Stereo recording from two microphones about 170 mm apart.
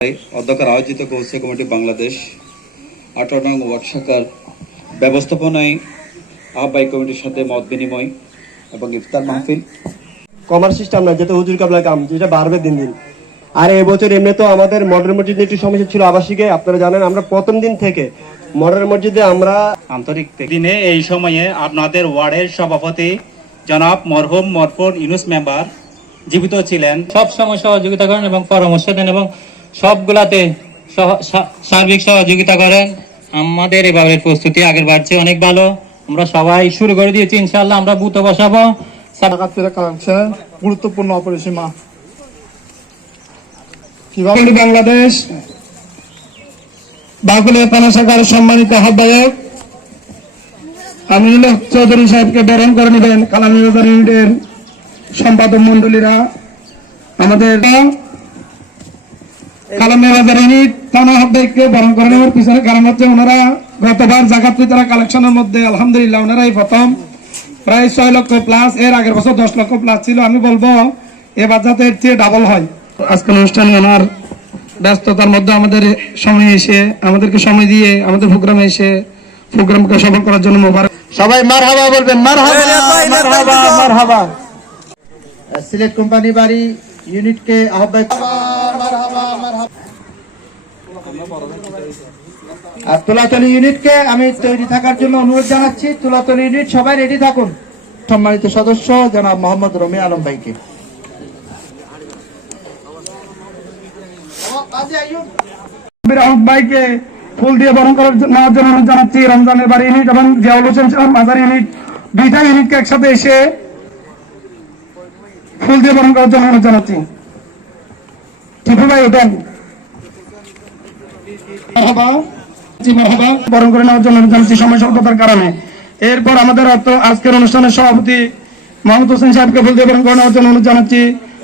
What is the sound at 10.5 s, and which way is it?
A man's voice, 35° right (ahead or behind).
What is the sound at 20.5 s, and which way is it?
A man's voice, 25° left (ahead or behind).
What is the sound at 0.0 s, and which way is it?
Speech, 85° left.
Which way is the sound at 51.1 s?
60° left (ahead or behind).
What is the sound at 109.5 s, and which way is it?
A man's voice, 70° left (ahead or behind).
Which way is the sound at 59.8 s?
80° left.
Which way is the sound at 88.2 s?
35° left (ahead or behind).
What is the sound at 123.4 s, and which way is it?
A man's voice, 70° left (ahead or behind).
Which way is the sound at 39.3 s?
15° left (ahead or behind).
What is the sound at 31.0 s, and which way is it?
Speech, 35° left (ahead or behind).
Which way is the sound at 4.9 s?
50° left (ahead or behind).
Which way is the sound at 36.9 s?
20° right (ahead or behind).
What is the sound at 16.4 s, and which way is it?
A man's voice, centre (ahead or behind).